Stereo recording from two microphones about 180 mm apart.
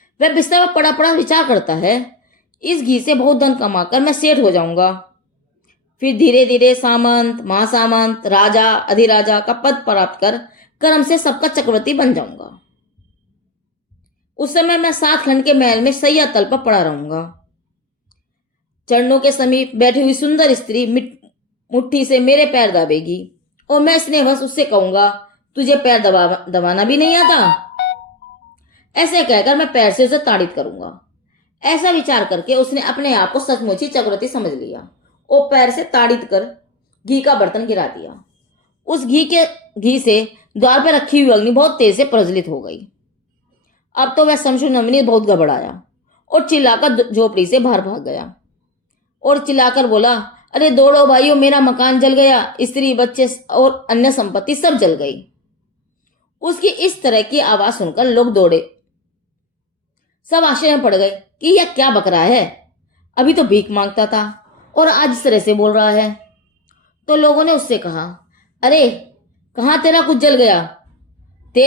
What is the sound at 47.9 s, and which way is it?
Speech, 50° left (ahead or behind).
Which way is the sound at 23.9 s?
50° left (ahead or behind).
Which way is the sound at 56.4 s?
50° left (ahead or behind).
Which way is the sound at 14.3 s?
50° left (ahead or behind).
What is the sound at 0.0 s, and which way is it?
Speech, 50° left (ahead or behind).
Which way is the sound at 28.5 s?
50° left (ahead or behind).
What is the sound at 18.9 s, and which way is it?
Speech, 50° left (ahead or behind).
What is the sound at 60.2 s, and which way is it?
A woman's voice, 50° left (ahead or behind).